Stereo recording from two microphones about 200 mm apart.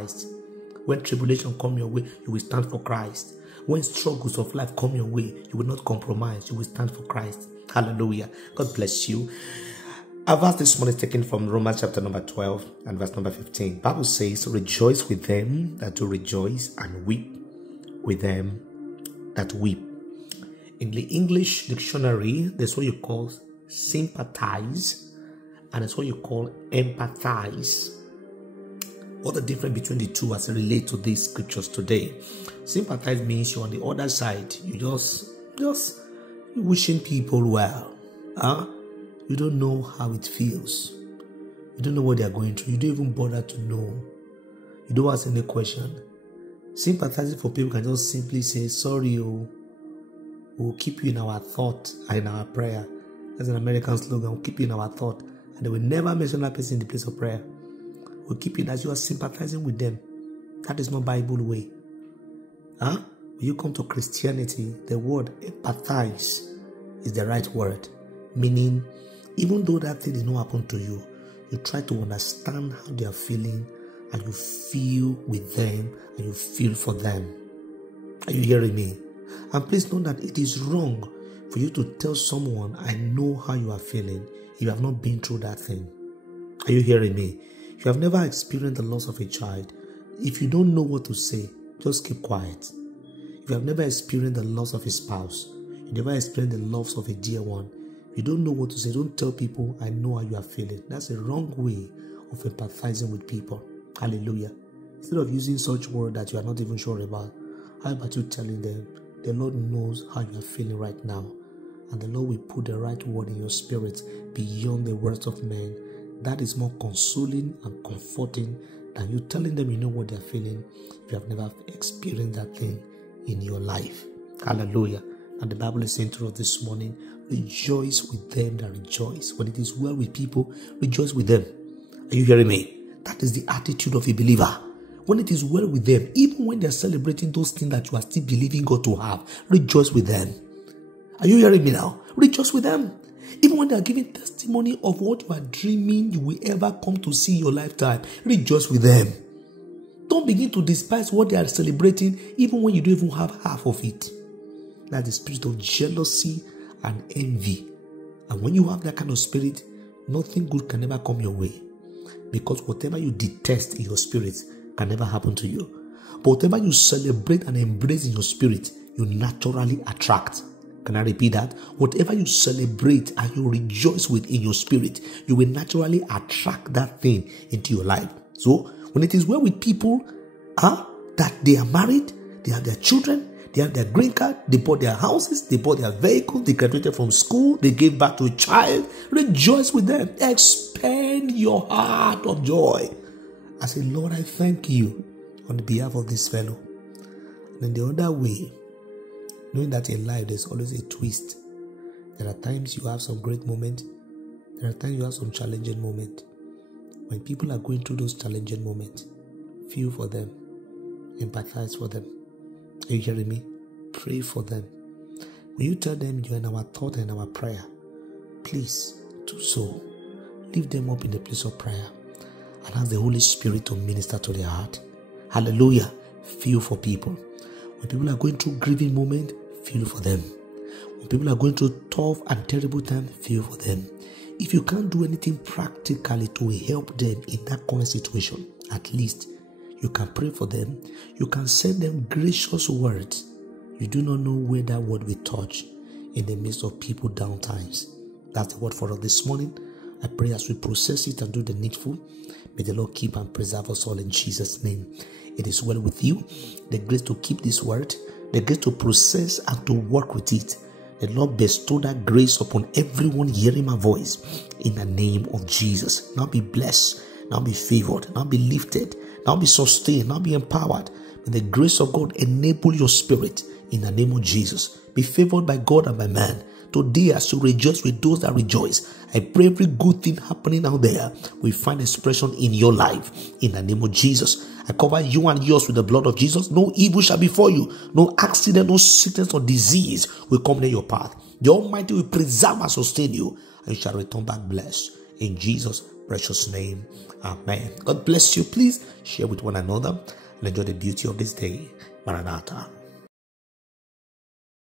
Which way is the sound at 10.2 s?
Centre (ahead or behind).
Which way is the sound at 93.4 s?
15° right (ahead or behind).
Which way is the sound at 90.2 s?
20° right (ahead or behind).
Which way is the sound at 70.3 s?
20° right (ahead or behind).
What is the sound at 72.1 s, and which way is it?
Speech, 15° right (ahead or behind).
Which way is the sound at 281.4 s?
25° right (ahead or behind).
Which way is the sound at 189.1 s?
25° right (ahead or behind).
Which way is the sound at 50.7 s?
20° right (ahead or behind).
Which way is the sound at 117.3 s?
25° right (ahead or behind).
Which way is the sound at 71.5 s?
20° right (ahead or behind).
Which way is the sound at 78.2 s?
15° right (ahead or behind).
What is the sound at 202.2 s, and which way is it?
Speech, 20° right (ahead or behind).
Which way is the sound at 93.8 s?
20° right (ahead or behind).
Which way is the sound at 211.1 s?
20° right (ahead or behind).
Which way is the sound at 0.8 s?
10° right (ahead or behind).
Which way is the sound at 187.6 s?
10° right (ahead or behind).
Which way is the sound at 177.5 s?
20° right (ahead or behind).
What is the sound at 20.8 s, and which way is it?
Speech, 5° right (ahead or behind).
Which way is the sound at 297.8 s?
25° right (ahead or behind).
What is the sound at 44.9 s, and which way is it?
Speech, 20° right (ahead or behind).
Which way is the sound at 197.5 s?
15° right (ahead or behind).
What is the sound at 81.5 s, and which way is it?
Speech, 20° right (ahead or behind).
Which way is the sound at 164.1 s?
15° right (ahead or behind).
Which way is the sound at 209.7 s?
25° right (ahead or behind).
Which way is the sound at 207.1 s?
25° right (ahead or behind).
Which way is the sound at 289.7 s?
15° right (ahead or behind).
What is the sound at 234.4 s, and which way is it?
Speech, 30° right (ahead or behind).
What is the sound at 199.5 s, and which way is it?
Speech, 20° right (ahead or behind).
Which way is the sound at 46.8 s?
15° right (ahead or behind).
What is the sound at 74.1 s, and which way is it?
Music, 20° right (ahead or behind).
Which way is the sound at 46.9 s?
15° right (ahead or behind).